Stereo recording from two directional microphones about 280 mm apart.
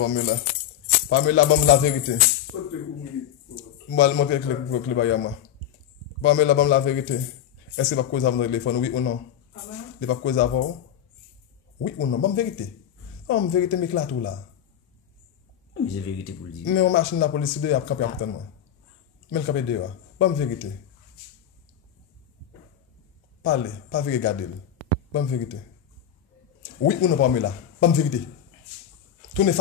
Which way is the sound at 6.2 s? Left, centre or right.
Left.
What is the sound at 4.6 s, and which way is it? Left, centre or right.
A man's voice, left.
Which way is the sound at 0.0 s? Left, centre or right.
Left.